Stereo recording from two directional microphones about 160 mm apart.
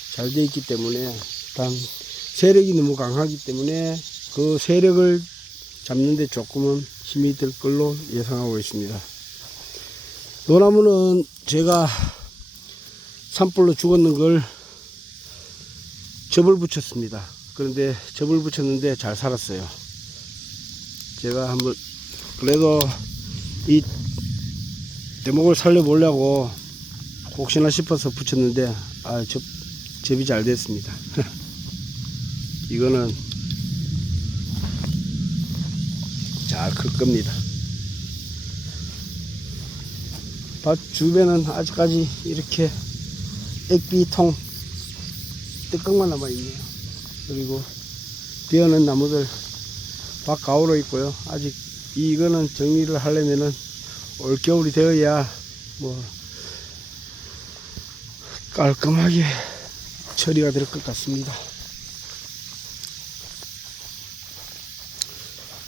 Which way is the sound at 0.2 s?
20° left (ahead or behind).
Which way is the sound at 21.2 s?
10° left (ahead or behind).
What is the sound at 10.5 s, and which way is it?
Cricket, 15° left (ahead or behind).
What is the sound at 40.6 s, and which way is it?
Speech, 20° left (ahead or behind).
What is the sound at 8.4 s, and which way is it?
Cricket, 5° left (ahead or behind).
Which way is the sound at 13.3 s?
20° left (ahead or behind).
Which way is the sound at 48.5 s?
25° left (ahead or behind).